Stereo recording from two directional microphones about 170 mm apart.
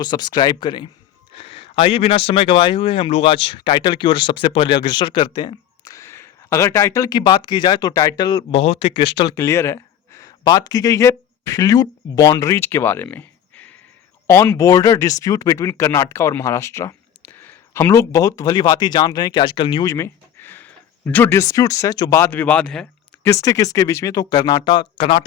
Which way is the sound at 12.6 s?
10° left (ahead or behind).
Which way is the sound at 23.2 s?
15° left (ahead or behind).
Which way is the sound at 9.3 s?
15° left (ahead or behind).